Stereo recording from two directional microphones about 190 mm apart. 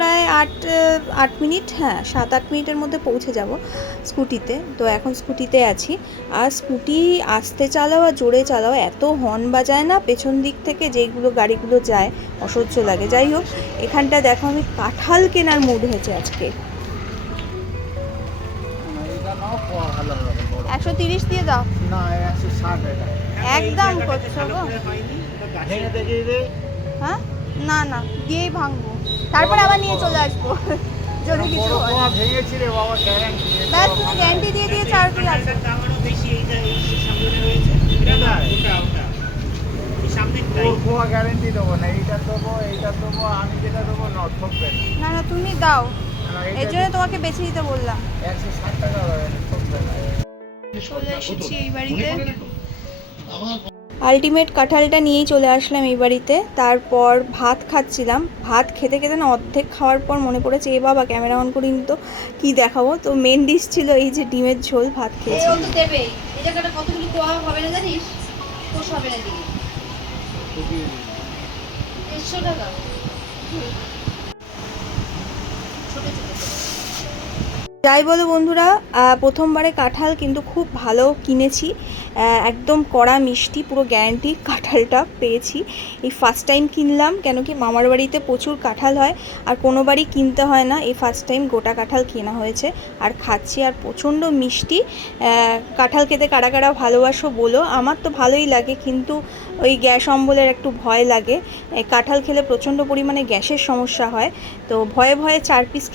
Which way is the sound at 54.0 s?
25° left (ahead or behind).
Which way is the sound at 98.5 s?
10° left (ahead or behind).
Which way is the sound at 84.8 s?
15° left (ahead or behind).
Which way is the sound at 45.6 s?
5° left (ahead or behind).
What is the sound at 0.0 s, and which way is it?
A woman's voice, 20° left (ahead or behind).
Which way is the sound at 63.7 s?
15° left (ahead or behind).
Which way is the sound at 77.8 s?
20° left (ahead or behind).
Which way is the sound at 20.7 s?
5° left (ahead or behind).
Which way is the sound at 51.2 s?
5° left (ahead or behind).